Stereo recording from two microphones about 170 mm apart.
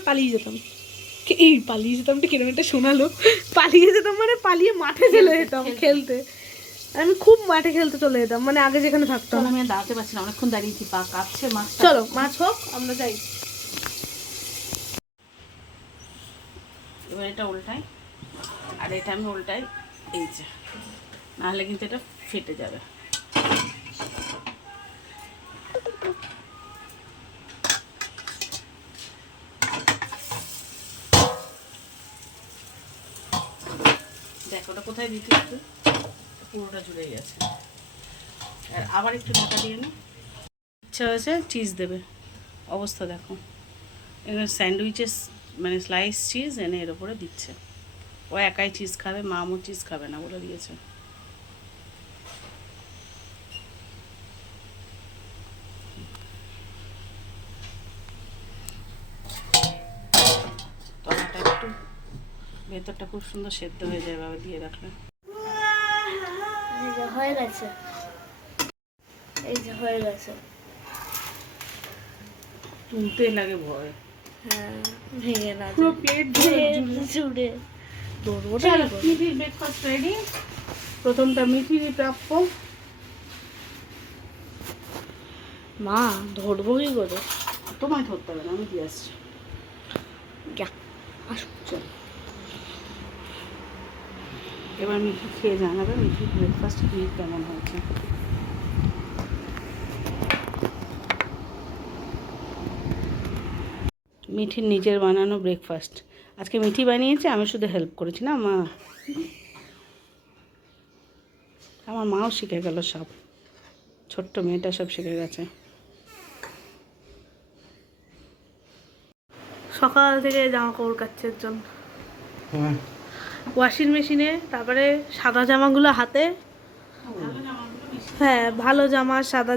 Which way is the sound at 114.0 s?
10° left (ahead or behind).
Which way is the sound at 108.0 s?
5° left (ahead or behind).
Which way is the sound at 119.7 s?
10° right (ahead or behind).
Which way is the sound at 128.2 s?
5° left (ahead or behind).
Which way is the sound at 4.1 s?
5° left (ahead or behind).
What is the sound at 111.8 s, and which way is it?
Speech, 5° left (ahead or behind).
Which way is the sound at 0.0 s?
50° left (ahead or behind).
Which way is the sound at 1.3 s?
40° left (ahead or behind).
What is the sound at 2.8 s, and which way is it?
Speech, 20° left (ahead or behind).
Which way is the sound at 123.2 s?
Centre (ahead or behind).